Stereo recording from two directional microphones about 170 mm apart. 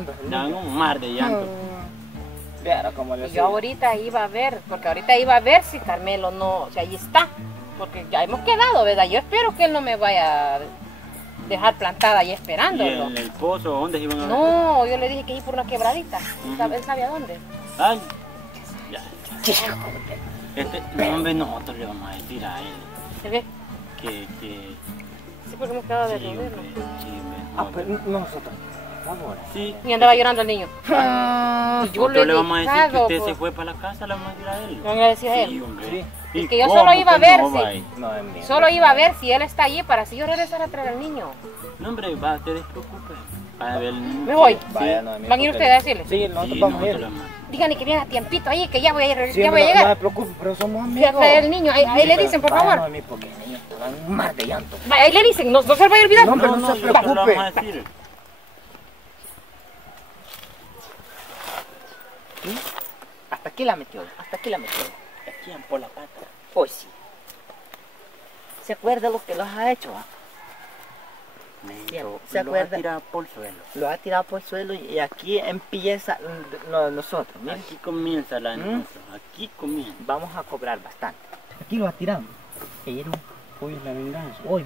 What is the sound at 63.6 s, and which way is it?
Speech, centre (ahead or behind).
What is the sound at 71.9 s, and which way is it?
Speech, centre (ahead or behind).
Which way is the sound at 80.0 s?
5° right (ahead or behind).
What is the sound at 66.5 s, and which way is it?
Speech, 20° right (ahead or behind).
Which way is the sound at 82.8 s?
5° right (ahead or behind).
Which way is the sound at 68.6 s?
Centre (ahead or behind).